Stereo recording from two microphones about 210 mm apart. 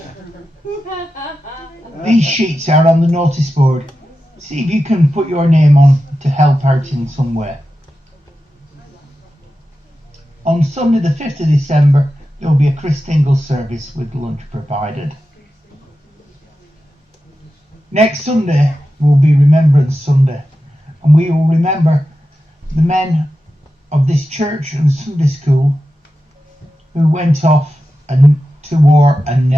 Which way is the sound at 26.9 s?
35° right (ahead or behind).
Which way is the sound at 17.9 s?
30° right (ahead or behind).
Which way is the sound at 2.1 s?
35° right (ahead or behind).